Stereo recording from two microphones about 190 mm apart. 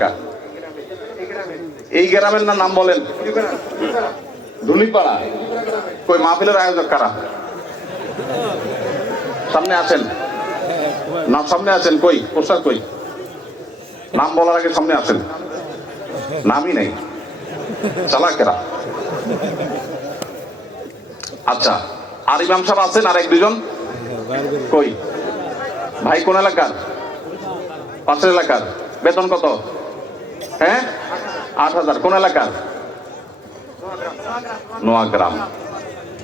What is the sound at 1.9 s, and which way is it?
A man's voice, 15° left (ahead or behind).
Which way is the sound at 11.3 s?
10° left (ahead or behind).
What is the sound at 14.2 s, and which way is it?
A man's voice, 10° left (ahead or behind).